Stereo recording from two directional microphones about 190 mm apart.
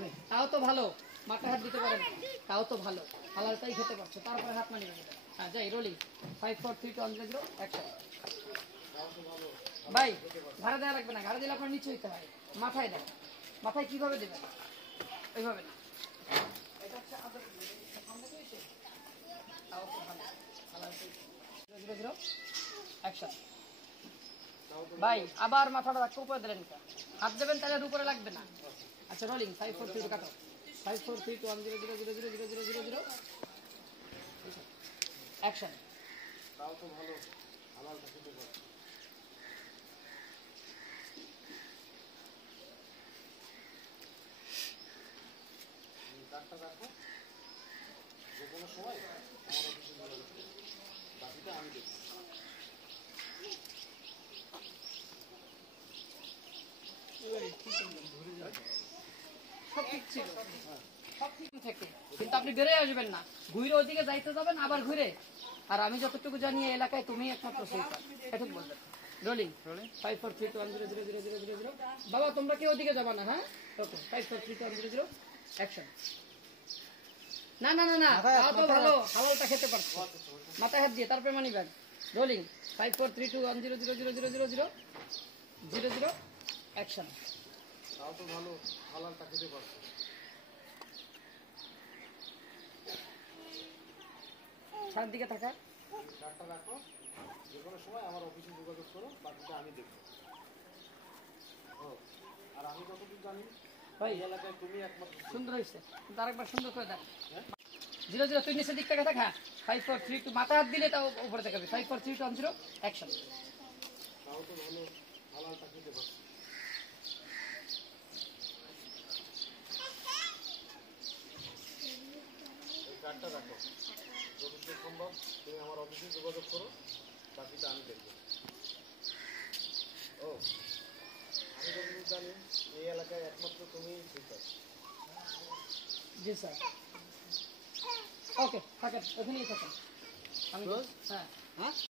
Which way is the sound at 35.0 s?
30° right (ahead or behind).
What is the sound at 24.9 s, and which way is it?
Speech, 5° left (ahead or behind).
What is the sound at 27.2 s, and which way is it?
A man's voice, 10° right (ahead or behind).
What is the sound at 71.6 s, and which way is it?
Speech, 35° right (ahead or behind).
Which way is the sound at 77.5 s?
45° right (ahead or behind).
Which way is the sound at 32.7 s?
35° right (ahead or behind).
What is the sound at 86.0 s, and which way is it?
Speech, 35° right (ahead or behind).